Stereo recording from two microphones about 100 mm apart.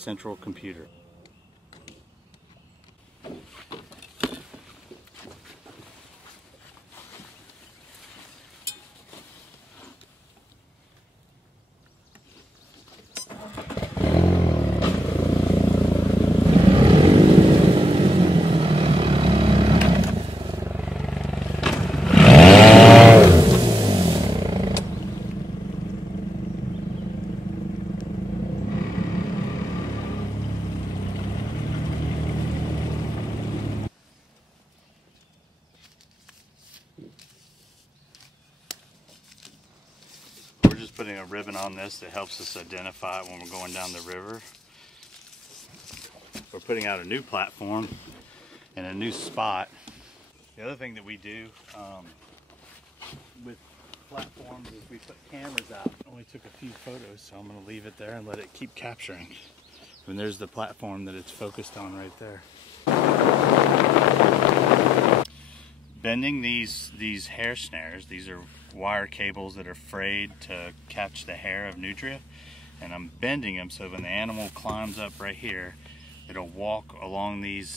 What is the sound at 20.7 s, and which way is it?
Vehicle, 15° right (ahead or behind).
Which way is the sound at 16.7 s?
55° right (ahead or behind).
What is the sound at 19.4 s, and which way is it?
Vehicle, 55° right (ahead or behind).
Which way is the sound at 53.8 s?
15° left (ahead or behind).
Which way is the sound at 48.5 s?
Centre (ahead or behind).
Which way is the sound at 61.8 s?
30° left (ahead or behind).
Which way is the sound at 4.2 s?
5° right (ahead or behind).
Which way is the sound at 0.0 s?
10° right (ahead or behind).